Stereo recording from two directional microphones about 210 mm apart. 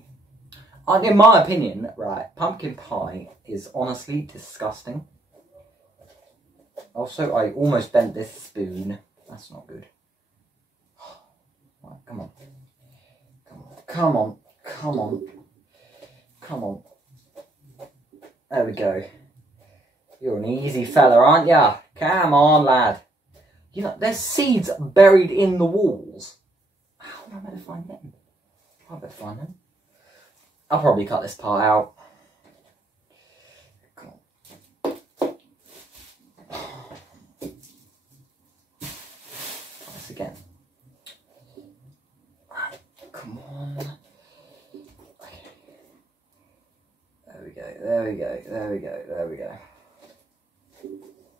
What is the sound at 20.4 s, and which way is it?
Speech, 20° right (ahead or behind).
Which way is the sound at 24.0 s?
15° right (ahead or behind).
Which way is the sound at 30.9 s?
15° right (ahead or behind).